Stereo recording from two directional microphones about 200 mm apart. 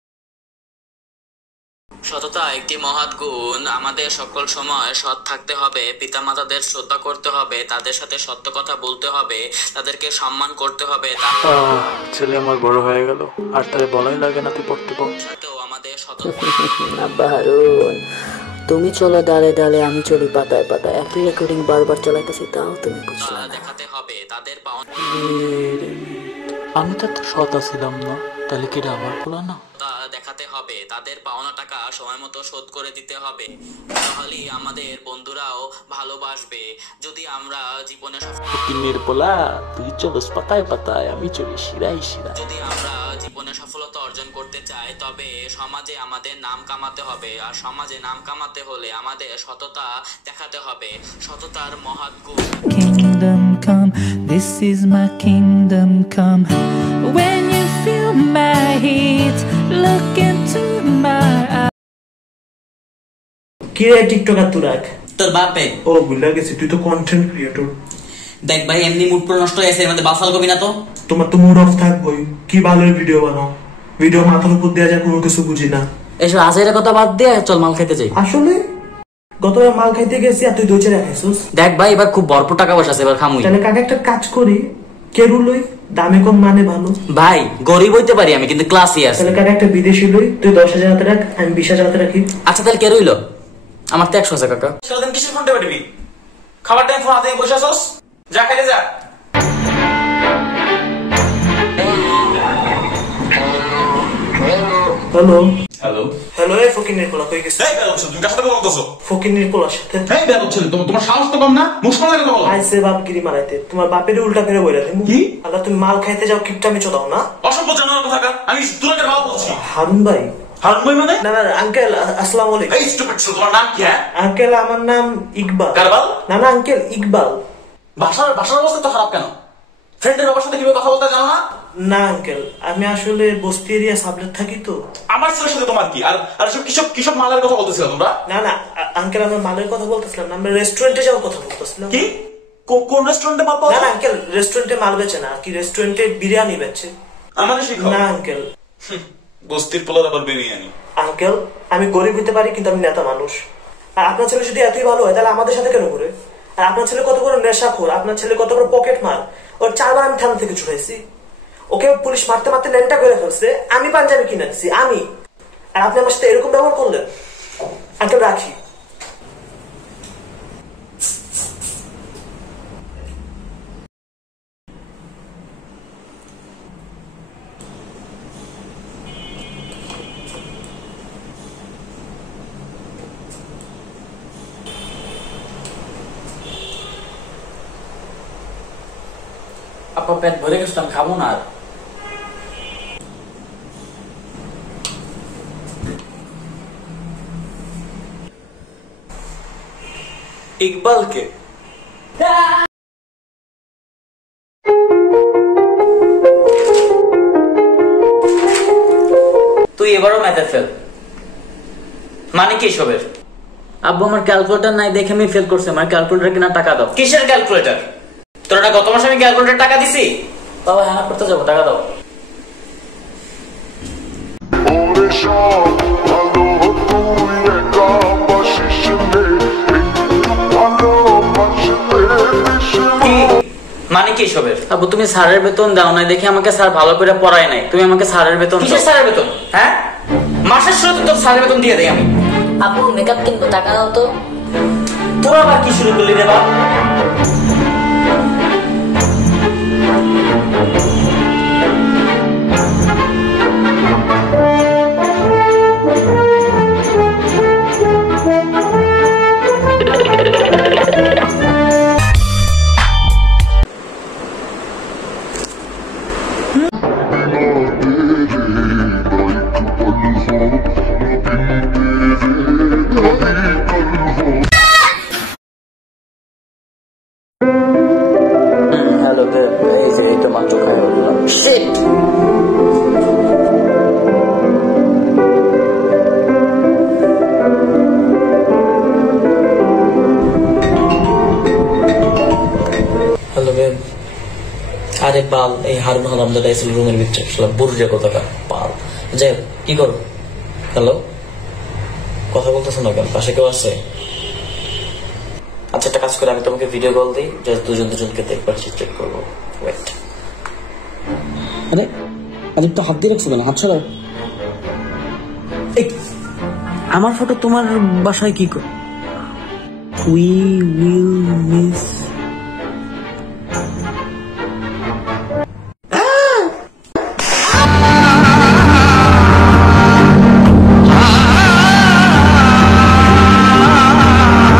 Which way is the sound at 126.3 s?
Centre (ahead or behind).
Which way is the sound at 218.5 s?
Centre (ahead or behind).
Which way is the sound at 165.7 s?
5° right (ahead or behind).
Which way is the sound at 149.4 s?
Centre (ahead or behind).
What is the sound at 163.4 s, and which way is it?
A man's voice, 10° right (ahead or behind).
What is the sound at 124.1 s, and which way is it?
A man's voice, centre (ahead or behind).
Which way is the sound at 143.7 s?
5° right (ahead or behind).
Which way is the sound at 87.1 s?
Centre (ahead or behind).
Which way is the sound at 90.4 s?
5° right (ahead or behind).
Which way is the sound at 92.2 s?
5° right (ahead or behind).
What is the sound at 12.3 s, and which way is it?
Speech, centre (ahead or behind).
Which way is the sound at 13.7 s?
Centre (ahead or behind).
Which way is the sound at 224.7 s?
Centre (ahead or behind).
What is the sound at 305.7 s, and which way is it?
A man's voice, centre (ahead or behind).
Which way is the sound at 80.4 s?
5° right (ahead or behind).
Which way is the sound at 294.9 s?
Centre (ahead or behind).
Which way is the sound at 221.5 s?
5° right (ahead or behind).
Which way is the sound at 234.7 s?
Centre (ahead or behind).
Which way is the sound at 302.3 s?
Centre (ahead or behind).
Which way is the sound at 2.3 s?
5° right (ahead or behind).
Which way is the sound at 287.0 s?
Centre (ahead or behind).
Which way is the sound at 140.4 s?
Centre (ahead or behind).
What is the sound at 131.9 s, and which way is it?
A man's voice, centre (ahead or behind).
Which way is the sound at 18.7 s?
30° left (ahead or behind).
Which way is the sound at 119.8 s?
Centre (ahead or behind).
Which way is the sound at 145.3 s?
5° right (ahead or behind).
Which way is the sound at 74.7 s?
5° right (ahead or behind).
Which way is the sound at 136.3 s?
10° right (ahead or behind).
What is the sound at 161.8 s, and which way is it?
A man's voice, 5° right (ahead or behind).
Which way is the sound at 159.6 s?
5° right (ahead or behind).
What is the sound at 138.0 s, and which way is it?
A man's voice, 5° right (ahead or behind).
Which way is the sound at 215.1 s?
5° right (ahead or behind).